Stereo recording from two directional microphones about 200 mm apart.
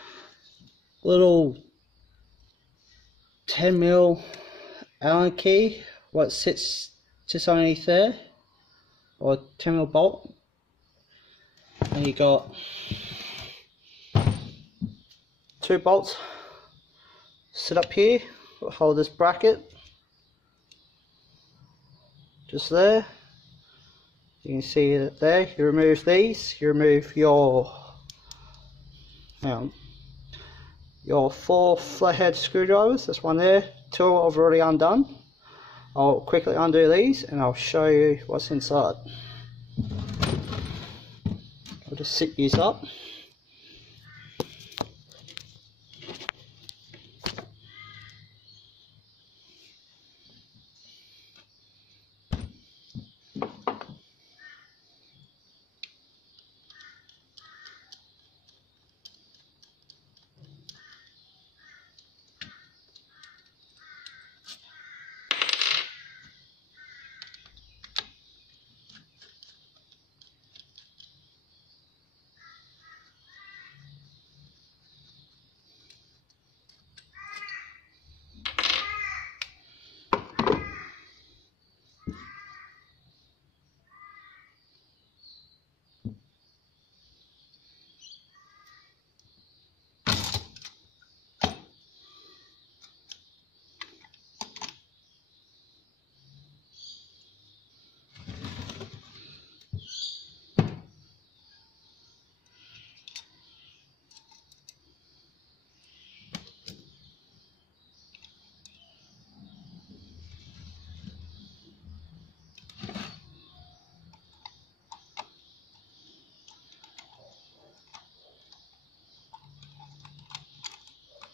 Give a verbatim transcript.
little ten mil Allen key, what sits just underneath there, or ten mil bolt, and you got two bolts sit up here, hold this bracket just there. You can see it there. You remove these, you remove your um, your four flathead screwdrivers. There's one there, two I've already undone. I'll quickly undo these and I'll show you what's inside. I'll just sit these up.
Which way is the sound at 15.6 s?
10° right (ahead or behind).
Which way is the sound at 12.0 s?
35° right (ahead or behind).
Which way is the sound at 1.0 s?
15° right (ahead or behind).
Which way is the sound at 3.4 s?
20° right (ahead or behind).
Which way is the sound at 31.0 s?
15° right (ahead or behind).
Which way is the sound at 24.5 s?
15° right (ahead or behind).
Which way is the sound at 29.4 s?
20° right (ahead or behind).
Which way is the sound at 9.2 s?
25° right (ahead or behind).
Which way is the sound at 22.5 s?
10° right (ahead or behind).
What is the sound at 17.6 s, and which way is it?
Speech, 5° right (ahead or behind).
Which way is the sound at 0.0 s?
10° right (ahead or behind).